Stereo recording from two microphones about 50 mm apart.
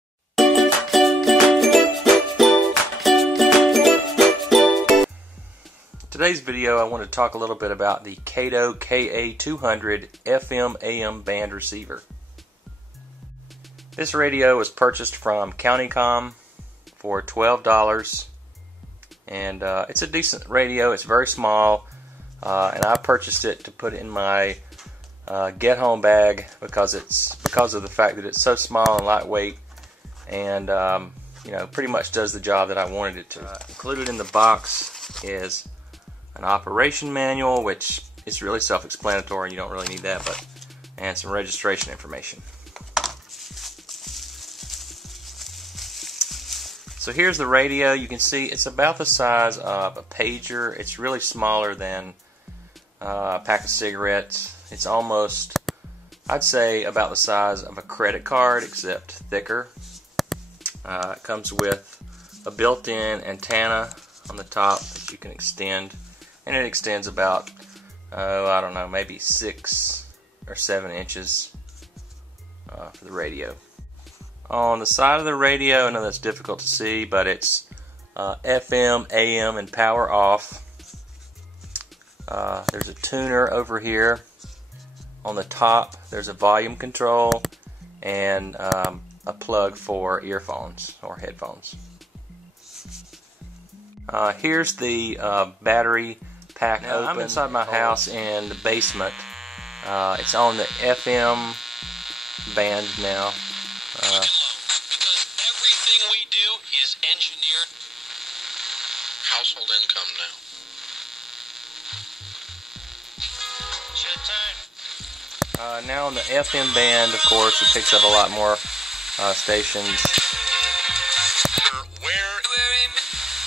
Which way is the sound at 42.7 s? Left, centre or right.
Centre.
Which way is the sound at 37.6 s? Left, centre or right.
Right.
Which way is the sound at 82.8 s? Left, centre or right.
Right.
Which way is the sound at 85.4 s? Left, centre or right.
Right.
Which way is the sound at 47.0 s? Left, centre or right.
Right.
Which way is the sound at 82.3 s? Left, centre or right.
Right.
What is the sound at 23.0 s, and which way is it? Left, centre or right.
Speech, right.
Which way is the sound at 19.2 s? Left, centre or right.
Right.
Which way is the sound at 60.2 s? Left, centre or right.
Centre.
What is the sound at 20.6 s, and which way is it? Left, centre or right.
Speech, right.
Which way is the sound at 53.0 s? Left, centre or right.
Right.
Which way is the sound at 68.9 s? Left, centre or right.
Right.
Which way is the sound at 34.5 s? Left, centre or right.
Centre.